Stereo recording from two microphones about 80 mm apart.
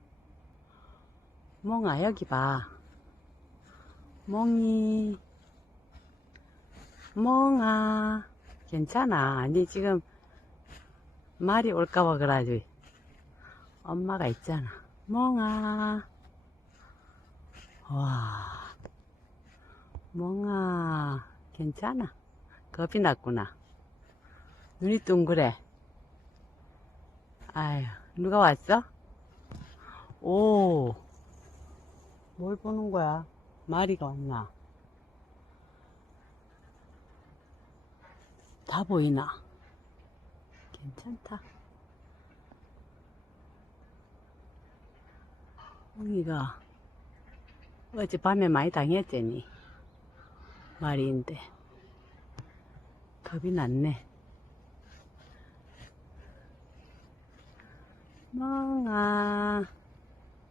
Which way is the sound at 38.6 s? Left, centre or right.
Left.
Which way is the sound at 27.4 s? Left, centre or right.
Left.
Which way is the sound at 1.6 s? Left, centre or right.
Left.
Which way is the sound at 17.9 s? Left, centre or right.
Left.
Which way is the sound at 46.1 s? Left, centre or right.
Left.